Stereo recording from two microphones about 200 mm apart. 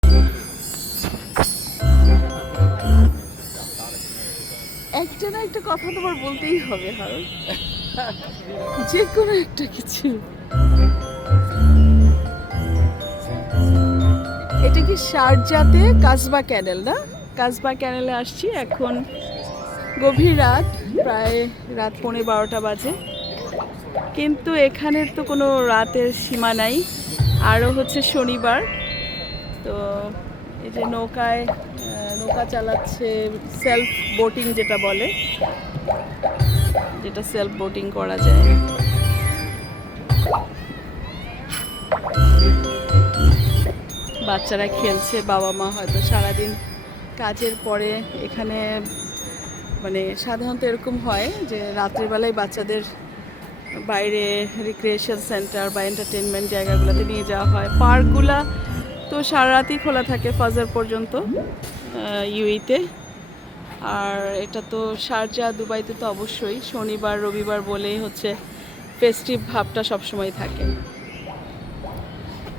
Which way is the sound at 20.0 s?
20° left (ahead or behind).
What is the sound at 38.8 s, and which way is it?
Music, 50° left (ahead or behind).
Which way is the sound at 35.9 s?
50° left (ahead or behind).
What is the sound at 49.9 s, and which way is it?
Speech, 10° left (ahead or behind).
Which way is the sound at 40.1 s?
25° left (ahead or behind).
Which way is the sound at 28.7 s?
20° left (ahead or behind).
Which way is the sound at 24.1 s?
5° left (ahead or behind).